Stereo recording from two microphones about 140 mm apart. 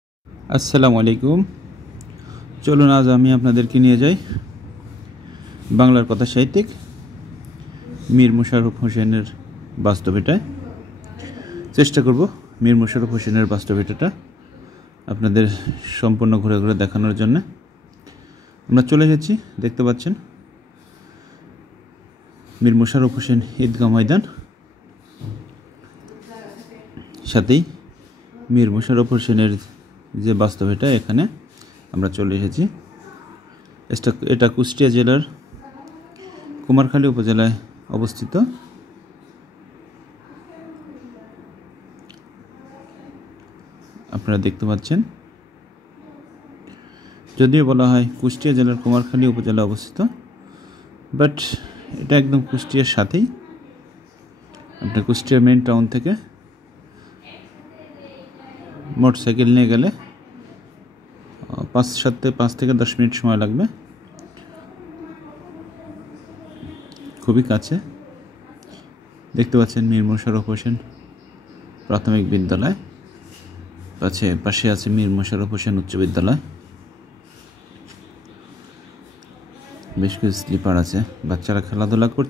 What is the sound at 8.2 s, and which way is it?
A man's voice, 30° right (ahead or behind).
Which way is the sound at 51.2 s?
30° right (ahead or behind).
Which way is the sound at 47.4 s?
30° right (ahead or behind).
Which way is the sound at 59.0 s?
30° right (ahead or behind).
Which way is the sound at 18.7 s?
25° right (ahead or behind).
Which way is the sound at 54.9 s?
25° right (ahead or behind).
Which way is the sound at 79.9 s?
30° right (ahead or behind).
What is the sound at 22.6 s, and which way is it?
Speech, 25° right (ahead or behind).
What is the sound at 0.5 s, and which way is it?
A man's voice, 30° right (ahead or behind).